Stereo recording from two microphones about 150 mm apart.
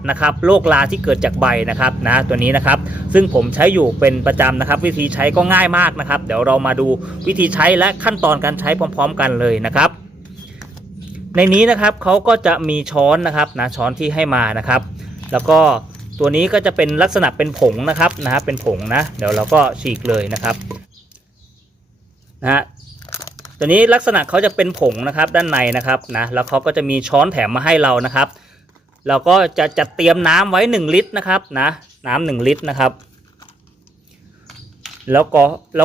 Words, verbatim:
นะครับโรคราที่เกิดจากใบนะครับนะตัวนี้นะครับซึ่งผมใช้อยู่เป็นประจำนะครับวิธีใช้ก็ง่ายมากนะครับเดี๋ยวเรามาดูวิธีใช้และขั้นตอนการใช้พร้อมๆกันเลยนะครับในนี้นะครับเขาก็จะมีช้อนนะครับนะช้อนที่ให้มานะครับแล้วก็ตัวนี้ก็จะเป็นลักษณะเป็นผงนะครับนะฮะเป็นผงนะเดี๋ยวเราก็ฉีกเลยนะครับนะฮะตัวนี้ลักษณะเขาจะเป็นผงนะครับด้านในนะครับนะแล้วเขาก็จะมีช้อนแถมมาให้เรานะครับเราก็จะจัดเตรียมน้ำไว้หนึ่งลิตรนะครับนะน้ำหนึ่งลิตรนะครับแล้วก็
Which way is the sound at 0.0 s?
5° right (ahead or behind).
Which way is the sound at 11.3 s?
5° right (ahead or behind).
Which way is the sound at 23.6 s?
10° right (ahead or behind).